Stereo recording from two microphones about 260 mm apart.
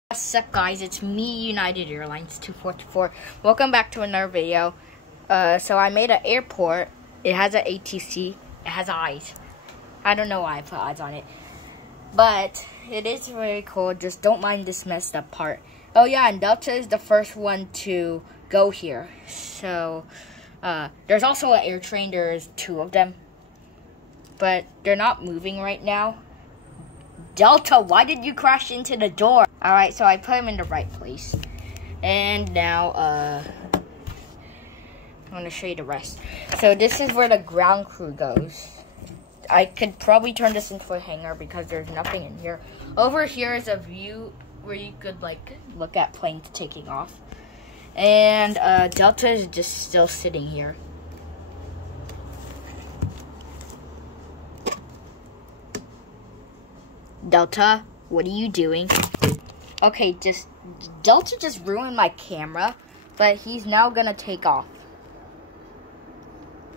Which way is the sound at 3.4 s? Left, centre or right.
Centre.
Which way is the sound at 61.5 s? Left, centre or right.
Centre.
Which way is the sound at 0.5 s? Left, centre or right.
Right.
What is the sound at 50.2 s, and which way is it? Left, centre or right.
Speech, left.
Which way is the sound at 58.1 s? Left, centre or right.
Left.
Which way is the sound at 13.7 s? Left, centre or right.
Centre.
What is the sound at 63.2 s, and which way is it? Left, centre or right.
A woman's voice, centre.